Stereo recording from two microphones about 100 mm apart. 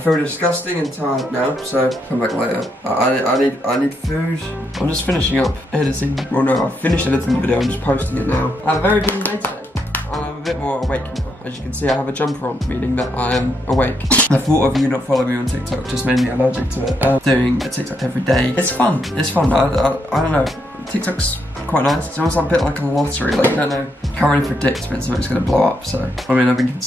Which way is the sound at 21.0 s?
10° left (ahead or behind).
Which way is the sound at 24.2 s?
10° left (ahead or behind).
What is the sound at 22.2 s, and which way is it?
Speech, 15° left (ahead or behind).